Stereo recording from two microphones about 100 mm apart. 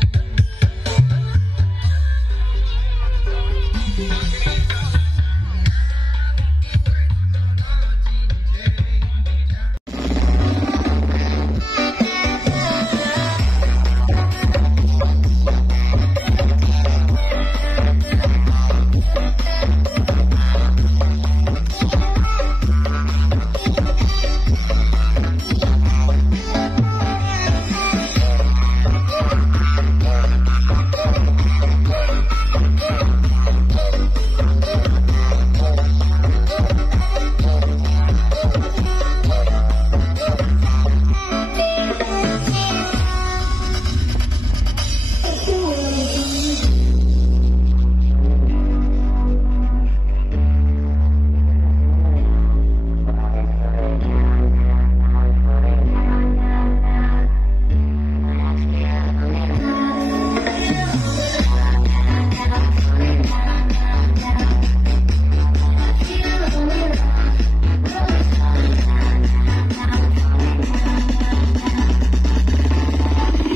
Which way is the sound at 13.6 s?
20° right (ahead or behind).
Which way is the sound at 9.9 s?
Centre (ahead or behind).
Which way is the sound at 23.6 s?
25° right (ahead or behind).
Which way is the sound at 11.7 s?
35° right (ahead or behind).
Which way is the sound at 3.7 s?
90° right.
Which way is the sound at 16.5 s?
10° left (ahead or behind).